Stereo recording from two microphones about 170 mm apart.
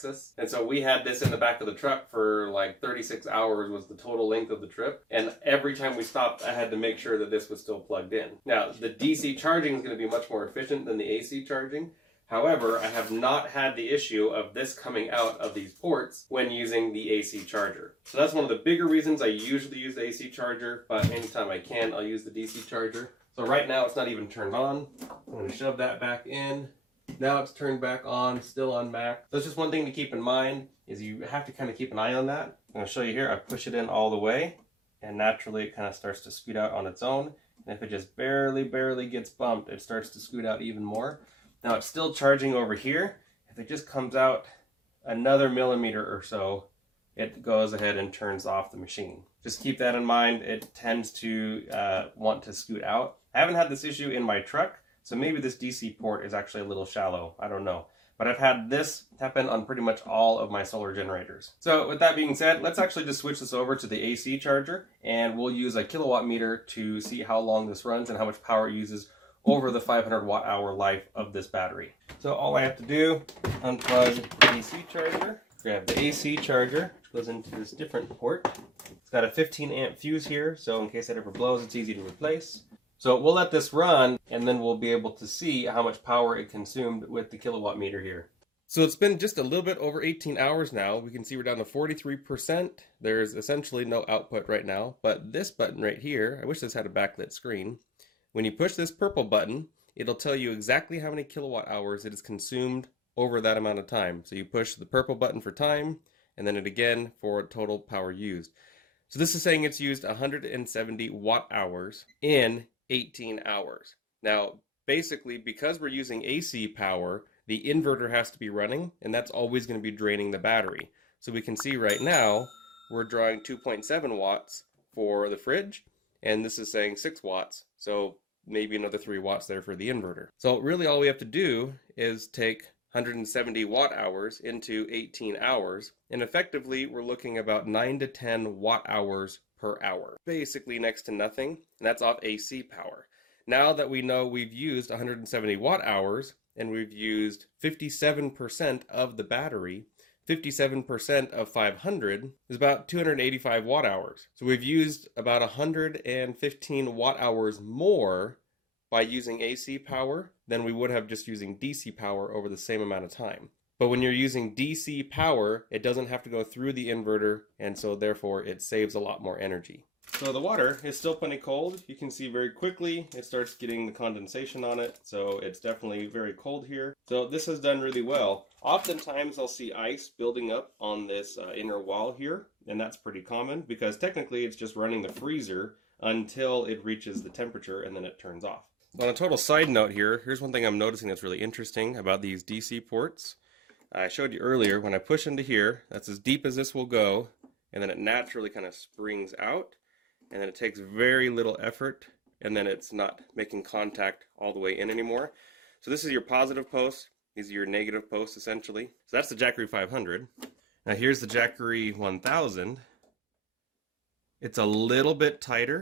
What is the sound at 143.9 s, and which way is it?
Speech, 55° left (ahead or behind).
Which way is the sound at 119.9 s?
55° left (ahead or behind).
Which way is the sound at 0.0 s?
10° left (ahead or behind).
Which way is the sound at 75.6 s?
45° right (ahead or behind).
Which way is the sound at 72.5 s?
15° right (ahead or behind).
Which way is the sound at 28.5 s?
5° right (ahead or behind).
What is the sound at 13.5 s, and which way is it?
Speech, 10° left (ahead or behind).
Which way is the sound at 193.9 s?
90° right.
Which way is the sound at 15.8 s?
10° left (ahead or behind).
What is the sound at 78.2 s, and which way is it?
Speech, 10° right (ahead or behind).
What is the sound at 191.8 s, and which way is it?
Speech, 65° right (ahead or behind).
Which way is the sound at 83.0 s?
25° right (ahead or behind).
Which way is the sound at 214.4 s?
90° right.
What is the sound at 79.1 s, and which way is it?
Speech, 20° right (ahead or behind).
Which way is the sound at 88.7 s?
65° left (ahead or behind).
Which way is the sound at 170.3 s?
40° left (ahead or behind).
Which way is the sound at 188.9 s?
90° right.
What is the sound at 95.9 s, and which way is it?
Speech, 60° left (ahead or behind).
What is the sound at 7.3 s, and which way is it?
Speech, 10° left (ahead or behind).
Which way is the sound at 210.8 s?
90° right.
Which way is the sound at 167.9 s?
50° left (ahead or behind).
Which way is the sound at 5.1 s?
10° left (ahead or behind).